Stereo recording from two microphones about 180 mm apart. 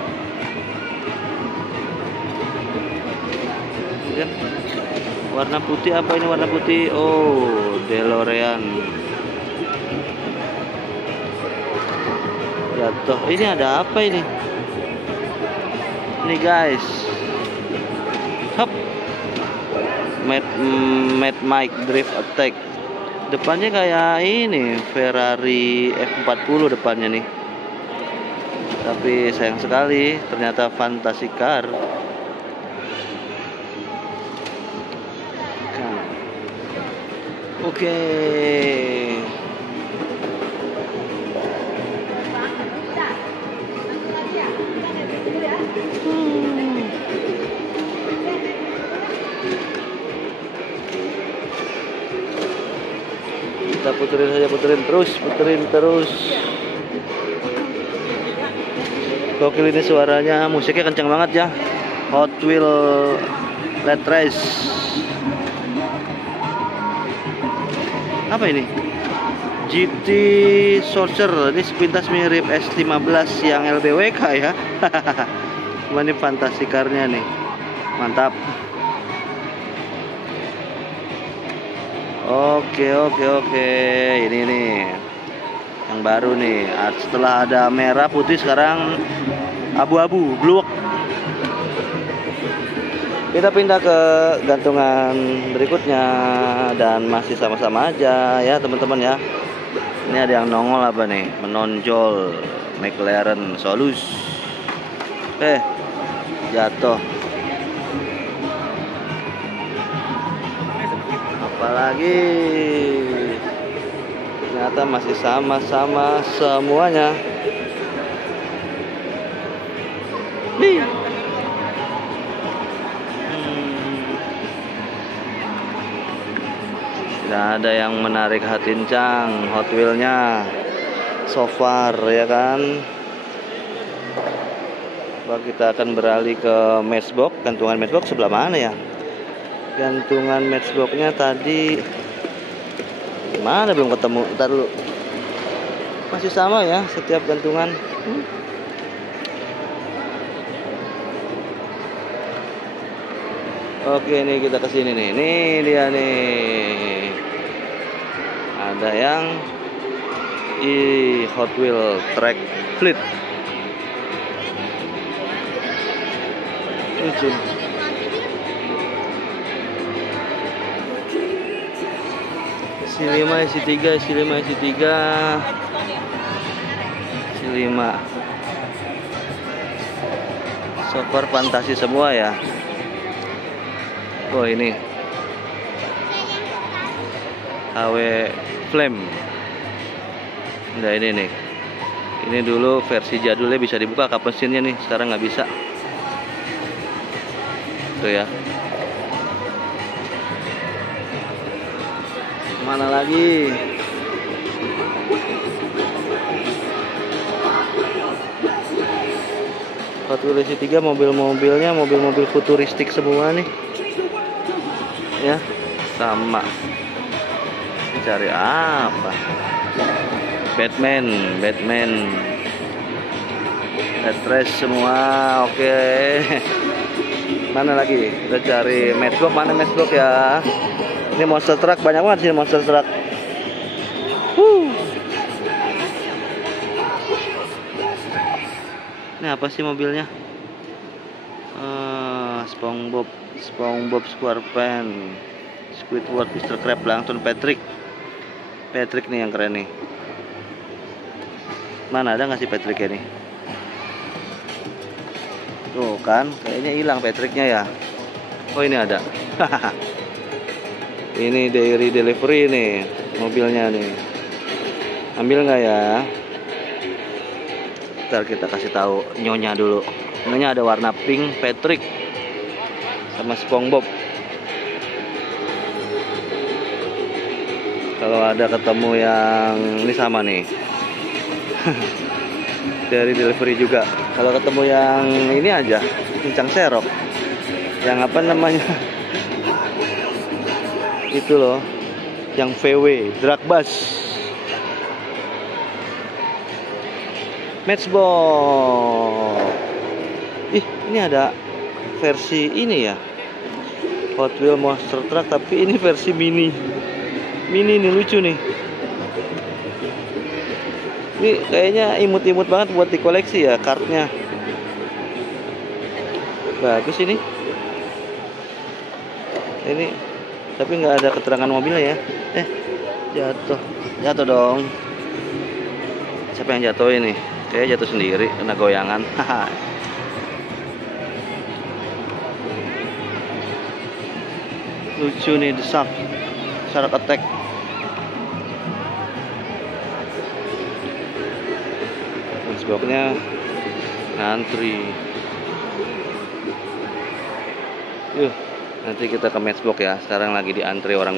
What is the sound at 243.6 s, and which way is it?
Speech, 10° right (ahead or behind).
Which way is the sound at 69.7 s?
Centre (ahead or behind).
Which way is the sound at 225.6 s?
10° left (ahead or behind).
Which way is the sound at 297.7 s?
10° left (ahead or behind).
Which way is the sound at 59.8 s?
5° left (ahead or behind).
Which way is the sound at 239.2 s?
5° left (ahead or behind).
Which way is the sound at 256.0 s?
15° left (ahead or behind).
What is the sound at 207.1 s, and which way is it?
Music, 90° left.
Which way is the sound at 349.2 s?
15° left (ahead or behind).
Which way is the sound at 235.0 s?
70° left (ahead or behind).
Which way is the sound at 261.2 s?
10° left (ahead or behind).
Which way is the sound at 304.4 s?
10° left (ahead or behind).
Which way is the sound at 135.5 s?
5° left (ahead or behind).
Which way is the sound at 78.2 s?
10° left (ahead or behind).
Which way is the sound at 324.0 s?
5° left (ahead or behind).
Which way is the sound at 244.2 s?
5° left (ahead or behind).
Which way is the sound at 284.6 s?
25° left (ahead or behind).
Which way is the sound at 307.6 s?
5° left (ahead or behind).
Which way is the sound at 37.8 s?
15° left (ahead or behind).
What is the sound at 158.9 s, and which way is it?
Speech, 15° left (ahead or behind).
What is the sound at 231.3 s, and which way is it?
Speech, 15° left (ahead or behind).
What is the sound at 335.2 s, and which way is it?
Speech, centre (ahead or behind).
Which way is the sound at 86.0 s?
5° left (ahead or behind).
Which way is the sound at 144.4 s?
25° left (ahead or behind).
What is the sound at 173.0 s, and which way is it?
Speech, 15° left (ahead or behind).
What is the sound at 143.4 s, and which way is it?
Speech, 10° left (ahead or behind).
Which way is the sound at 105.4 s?
10° left (ahead or behind).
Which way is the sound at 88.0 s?
5° left (ahead or behind).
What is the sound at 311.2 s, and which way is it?
Speech, 10° left (ahead or behind).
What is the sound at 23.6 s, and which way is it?
Speech, 5° left (ahead or behind).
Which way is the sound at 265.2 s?
5° left (ahead or behind).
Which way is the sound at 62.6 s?
15° right (ahead or behind).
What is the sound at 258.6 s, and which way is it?
Speech, 10° left (ahead or behind).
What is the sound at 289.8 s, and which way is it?
Music, 60° left (ahead or behind).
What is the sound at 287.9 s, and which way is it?
Speech, 10° left (ahead or behind).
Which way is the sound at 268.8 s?
10° left (ahead or behind).